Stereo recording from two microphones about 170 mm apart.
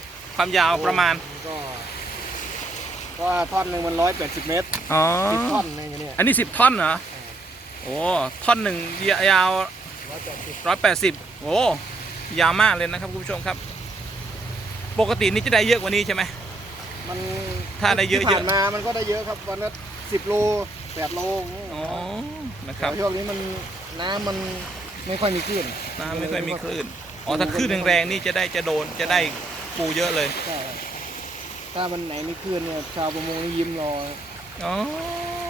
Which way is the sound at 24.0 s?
25° right (ahead or behind).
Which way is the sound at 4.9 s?
15° left (ahead or behind).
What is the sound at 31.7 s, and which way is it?
Speech, 30° right (ahead or behind).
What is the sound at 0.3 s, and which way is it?
Speech, centre (ahead or behind).